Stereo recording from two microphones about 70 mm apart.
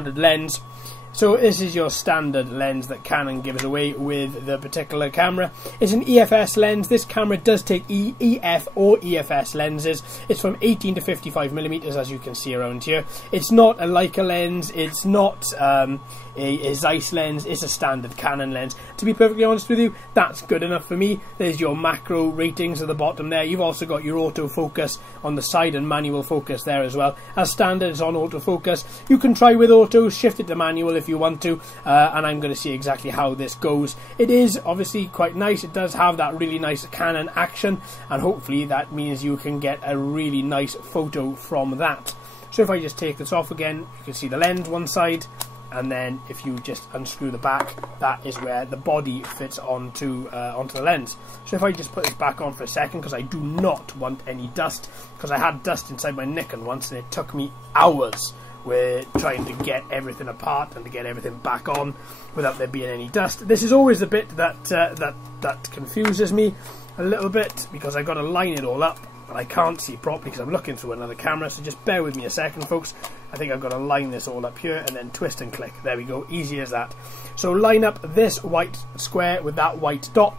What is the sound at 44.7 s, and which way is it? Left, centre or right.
Speech, left.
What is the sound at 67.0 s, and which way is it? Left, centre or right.
Speech, left.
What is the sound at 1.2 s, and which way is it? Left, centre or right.
Speech, left.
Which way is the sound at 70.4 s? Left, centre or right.
Left.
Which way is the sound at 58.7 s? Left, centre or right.
Left.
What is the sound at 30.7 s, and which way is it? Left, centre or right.
Speech, centre.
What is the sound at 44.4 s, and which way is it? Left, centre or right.
Speech, left.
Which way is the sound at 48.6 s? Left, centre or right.
Left.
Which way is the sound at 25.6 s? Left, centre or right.
Left.